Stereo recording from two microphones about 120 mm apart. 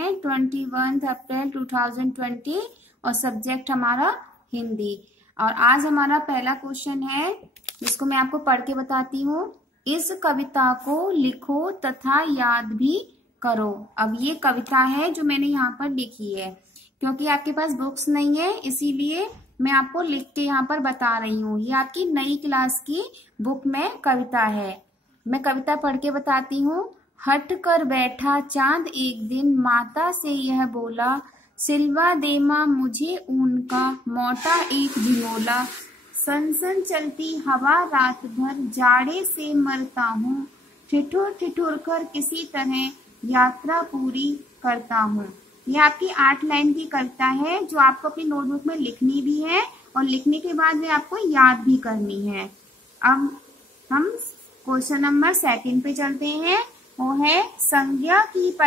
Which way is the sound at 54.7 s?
25° right (ahead or behind).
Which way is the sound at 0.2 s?
20° right (ahead or behind).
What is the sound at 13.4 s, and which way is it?
A woman's voice, 15° right (ahead or behind).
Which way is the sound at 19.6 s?
20° right (ahead or behind).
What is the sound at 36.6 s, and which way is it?
A woman's voice, 15° right (ahead or behind).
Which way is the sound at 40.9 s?
15° right (ahead or behind).